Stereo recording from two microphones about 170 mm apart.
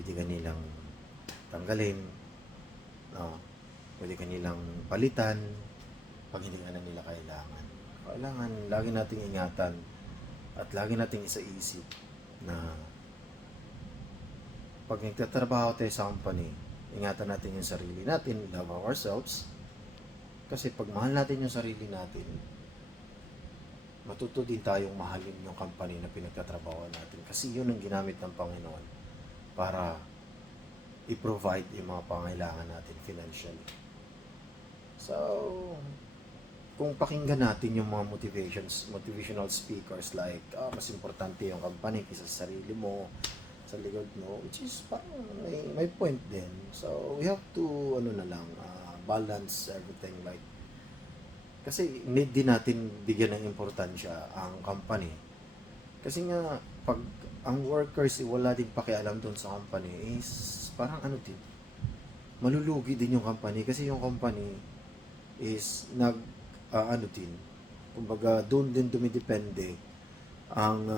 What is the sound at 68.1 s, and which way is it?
A man's voice, 15° right (ahead or behind).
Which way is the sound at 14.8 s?
10° right (ahead or behind).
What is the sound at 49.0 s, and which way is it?
A man's voice, 15° right (ahead or behind).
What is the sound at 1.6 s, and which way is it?
Speech, 10° right (ahead or behind).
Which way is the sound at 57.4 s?
10° right (ahead or behind).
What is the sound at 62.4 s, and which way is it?
A man's voice, 15° right (ahead or behind).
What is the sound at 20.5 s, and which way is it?
Speech, 15° right (ahead or behind).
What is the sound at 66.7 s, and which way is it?
A man's voice, 15° right (ahead or behind).